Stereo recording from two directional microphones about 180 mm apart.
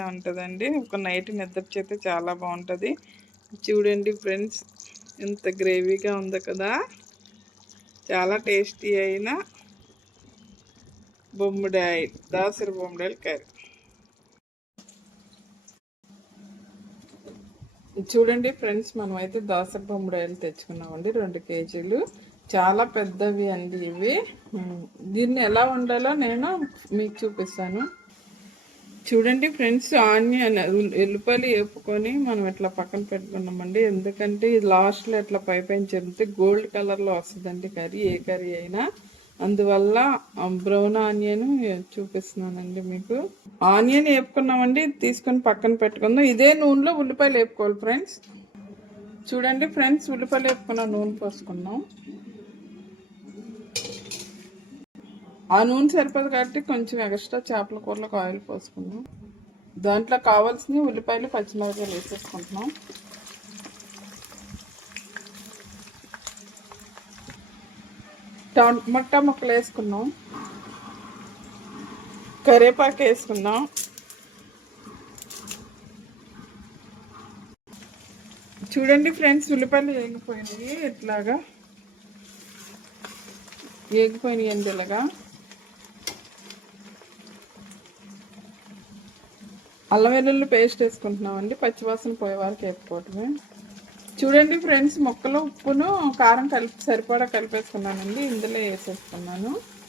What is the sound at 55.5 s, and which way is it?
A woman's voice, 30° right (ahead or behind).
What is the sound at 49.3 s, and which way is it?
A woman's voice, 25° right (ahead or behind).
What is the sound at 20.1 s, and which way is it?
Speech, 30° right (ahead or behind).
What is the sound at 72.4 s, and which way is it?
Speech, 40° right (ahead or behind).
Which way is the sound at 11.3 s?
5° right (ahead or behind).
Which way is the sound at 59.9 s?
25° right (ahead or behind).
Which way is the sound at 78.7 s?
50° right (ahead or behind).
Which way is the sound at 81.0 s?
60° right (ahead or behind).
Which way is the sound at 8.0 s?
5° right (ahead or behind).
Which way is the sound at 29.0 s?
45° right (ahead or behind).